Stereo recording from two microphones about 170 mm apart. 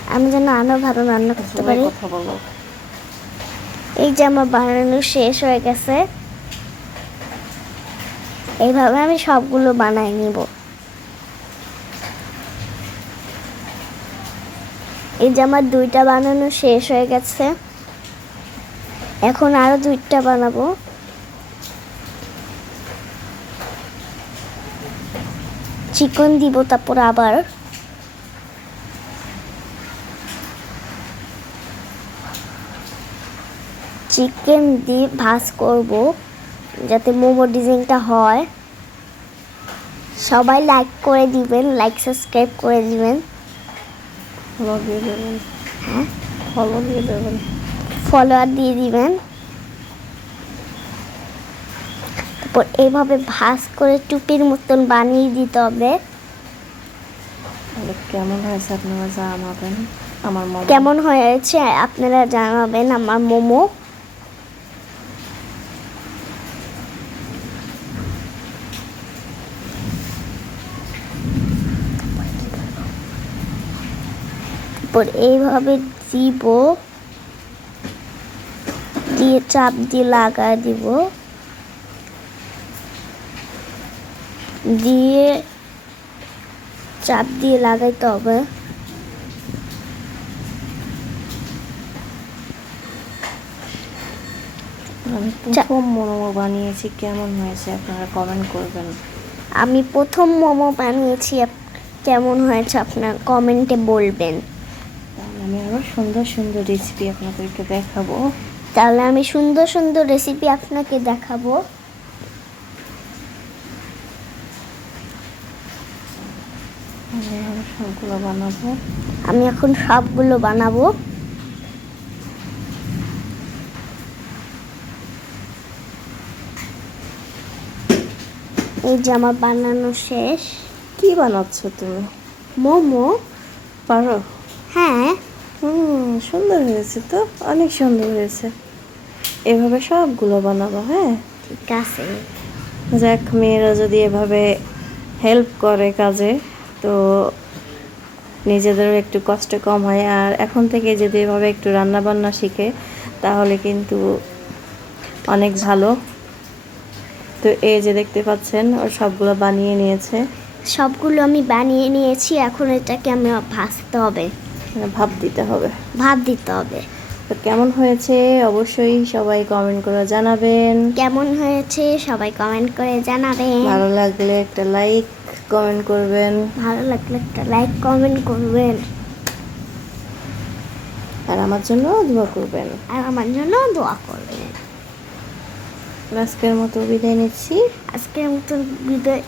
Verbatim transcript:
আমি যেন আরো ভালো রান্না করতে পারি। এই যে আমার বানানো শেষ হয়ে গেছে। এইভাবে আমি সবগুলো বানাই নিব। এই যে আমার দুইটা বানানো শেষ হয়ে গেছে, এখন আরো দুইটা বানাবো। চিকেন দিব, তারপর আবার চিকেন দিয়ে ভাজ করব যাতে মোমো ডিজাইনটা হয়। সবাই লাইক করে দিবেন, লাইক সাবস্ক্রাইব করে দিবেন, ফলো দিয়ে দেবেন। হ্যাঁ, ফলো দিয়ে দেবেন, ফলোয়ার দিয়ে দিবেন। তারপর এইভাবে ভাজ করে টুপির মতন বানিয়ে দিতে হবে। কেমন হয়েছে আপনারা জানাবেন। আমার মোমো কেমন হয়েছে আপনারা জানাবেন। আমার মোমো এইভাবে দিব, দিয়ে চাপ দিয়ে লাগা দিব, দিয়ে চাপ দিয়ে লাগাইতে হবে। আমি প্রথম মোমো বানিয়েছি, কেমন হয়েছে আপনারা কমেন্ট করবেন। আমি প্রথম মোমো বানিয়েছি, কেমন হয়েছে আপনারা কমেন্টে বলবেন। আমি আরো সুন্দর সুন্দর রেসিপি আপনাদেরকে দেখাবো। তাহলে আমি সুন্দর সুন্দর রেসিপি আপনাকে দেখাবো। আমি সবগুলো বানাবো। আমি এখন সবগুলো বানাবো। এই যে আমার বানানো শেষ। কি বানাচ্ছ তুমি? মোমো। পারো? হ্যাঁ। হুম, সুন্দর হয়েছে তো, অনেক সুন্দর হয়েছে। এভাবে সবগুলো বানাবো। হ্যাঁ, ঠিক আছে। যাক, মেয়েরা যদি এভাবে হেল্প করে কাজে, তো নিজেদেরও একটু কষ্ট কম হয়। আর এখন থেকে যদি এভাবে একটু রান্না বান্না শিখে, তাহলে কিন্তু অনেক ভালো। তো এই যে দেখতে পাচ্ছেন, ও সবগুলো বানিয়ে নিয়েছে। সবগুলো আমি বানিয়ে নিয়েছি। এখন এটাকে আমি ভাজতে হবে, ভাপ দিতে হবে। ভাপ দিতে হবে। তো কেমন হয়েছে অবশ্যই সবাই কমেন্ট করে জানাবেন। কেমন হয়েছে সবাই কমেন্ট করে জানাবেন। ভালো লাগলে একটা লাইক কমেন্ট করবেন। ভালো লাগলে একটা লাইক কমেন্ট করবেন। আর আমার জন্য দোয়া করবেন। আর আমার জন্য দোয়া করবেন। আজকের মতো বিদায় নিচ্ছি। আজকের মতো বিদায়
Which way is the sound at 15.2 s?
10° right (ahead or behind).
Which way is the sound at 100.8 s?
15° right (ahead or behind).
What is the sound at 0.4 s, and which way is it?
A woman's voice, 20° left (ahead or behind).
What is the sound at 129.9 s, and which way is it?
Speech, 10° right (ahead or behind).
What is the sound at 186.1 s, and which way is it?
Speech, 20° right (ahead or behind).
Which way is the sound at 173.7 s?
20° right (ahead or behind).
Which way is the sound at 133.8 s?
15° right (ahead or behind).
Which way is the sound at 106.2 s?
10° left (ahead or behind).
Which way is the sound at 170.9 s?
Centre (ahead or behind).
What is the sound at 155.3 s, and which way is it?
Speech, 10° right (ahead or behind).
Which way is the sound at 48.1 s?
Centre (ahead or behind).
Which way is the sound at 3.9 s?
5° right (ahead or behind).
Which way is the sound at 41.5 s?
5° left (ahead or behind).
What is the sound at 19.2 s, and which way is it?
Speech, centre (ahead or behind).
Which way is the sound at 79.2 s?
10° right (ahead or behind).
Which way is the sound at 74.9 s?
10° right (ahead or behind).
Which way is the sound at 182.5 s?
5° right (ahead or behind).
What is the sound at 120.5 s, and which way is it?
Speech, 10° right (ahead or behind).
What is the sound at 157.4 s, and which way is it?
Speech, 10° right (ahead or behind).